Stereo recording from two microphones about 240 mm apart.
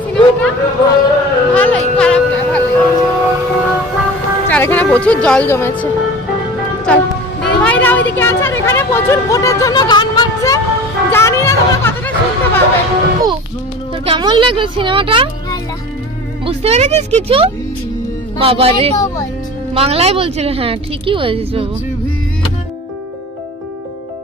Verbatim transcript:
ভালোই, খারাপ না, ভালোই। আর এখানে প্রচুর জল জমেছে। চল ভাইরা ওইদিকে আছে, আর এখানে প্রচুর ভোটের জন্য গান বাজছে। জানি না তোমরা কতটা শুনতে পাবে। তোর কেমন লাগলো সিনেমাটা? বুঝতে পেরেছিস কিছু? বাবা রে, বাংলায় বলছিল। হ্যাঁ ঠিকই বলেছিস বাবু।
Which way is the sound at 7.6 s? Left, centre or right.
Centre.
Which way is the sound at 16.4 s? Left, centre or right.
Right.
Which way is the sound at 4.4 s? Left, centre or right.
Centre.